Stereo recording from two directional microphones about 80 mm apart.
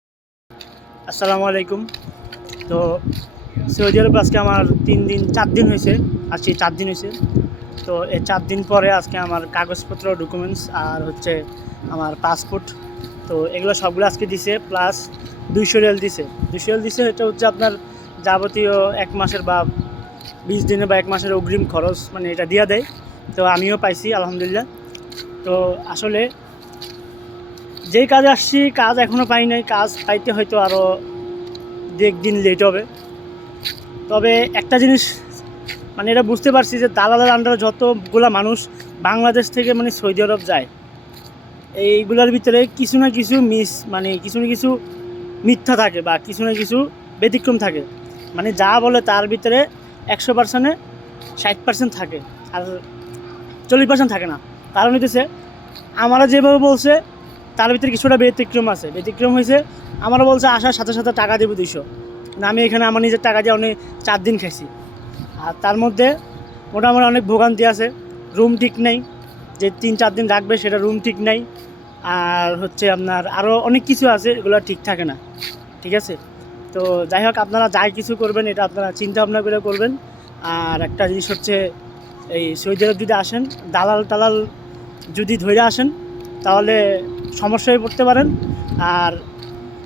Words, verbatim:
আসসালামু আলাইকুম। তো সৌদি আরব আজকে আমার তিন দিন চার দিন হয়েছে, আজকে চার দিন হয়েছে। তো এই চার দিন পরে আজকে আমার কাগজপত্র, ডকুমেন্টস আর হচ্ছে আমার পাসপোর্ট, তো এগুলো সবগুলো আজকে দিছে, প্লাস দুইশো রিয়াল দিছে। দুইশো রিয়াল দিছে, এটা হচ্ছে আপনার যাবতীয় এক মাসের বা বিশ দিনে বা এক মাসের অগ্রিম খরচ, মানে এটা দিয়ে দেয়। তো আমিও পাইছি আলহামদুলিল্লাহ। তো আসলে যেই কাজে আসছি কাজ এখনও পাই নাই, কাজ পাইতে হয়তো আরও দু একদিন লেট হবে। তবে একটা জিনিস মানে এটা বুঝতে পারছি যে দালালের আন্ডারে যতগুলো মানুষ বাংলাদেশ থেকে মানে সৌদি আরব যায়, এইগুলোর ভিতরে কিছু না কিছু মিস মানে কিছু না কিছু মিথ্যা থাকে বা কিছু না কিছু ব্যতিক্রম থাকে। মানে যা বলে তার ভিতরে একশো পার্সেন্টে ষাট পার্সেন্ট থাকে, আর চল্লিশ পার্সেন্ট থাকে না। কারণ হইতেছে আমরা যেভাবে বলছে তার ভিতরে কিছুটা ব্যতিক্রম আছে। ব্যতিক্রম হয়েছে আমরা বলছে আসার সাথে সাথে টাকা দেবো দুইশো, না আমি এখানে আমার নিজের টাকা দিয়ে অনেক চার দিন খাইছি। আর তার মধ্যে মোটামুটি অনেক ভোগান্তি আছে। রুম ঠিক নেই, যে তিন চার দিন রাখবে সেটা রুম ঠিক নেই। আর হচ্ছে আপনার আরও অনেক কিছু আছে, এগুলো ঠিক থাকে না। ঠিক আছে, তো যাই হোক, আপনারা যাই কিছু করবেন এটা আপনারা চিন্তা ভাবনা করে করবেন। আর একটা জিনিস হচ্ছে এই সৌদি আরব যদি আসেন, দালাল টালাল যদি ধরে আসেন তাহলে সমস্যায় পড়তে পারেন। আর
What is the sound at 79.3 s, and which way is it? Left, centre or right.
Speech, left.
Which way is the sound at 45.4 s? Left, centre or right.
Left.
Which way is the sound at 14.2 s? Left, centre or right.
Left.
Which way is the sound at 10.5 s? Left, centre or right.
Left.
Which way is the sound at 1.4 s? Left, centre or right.
Left.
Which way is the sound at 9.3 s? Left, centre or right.
Left.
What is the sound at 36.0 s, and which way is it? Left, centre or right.
Speech, left.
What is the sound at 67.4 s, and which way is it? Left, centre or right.
Speech, left.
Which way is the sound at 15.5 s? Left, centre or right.
Left.